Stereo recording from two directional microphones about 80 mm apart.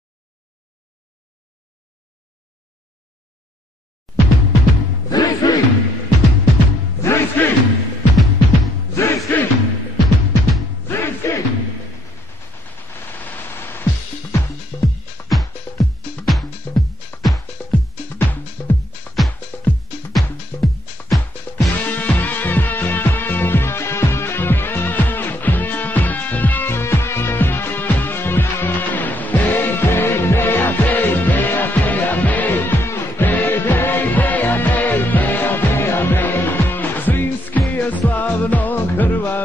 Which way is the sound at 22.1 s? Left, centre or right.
Left.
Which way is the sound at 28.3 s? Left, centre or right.
Left.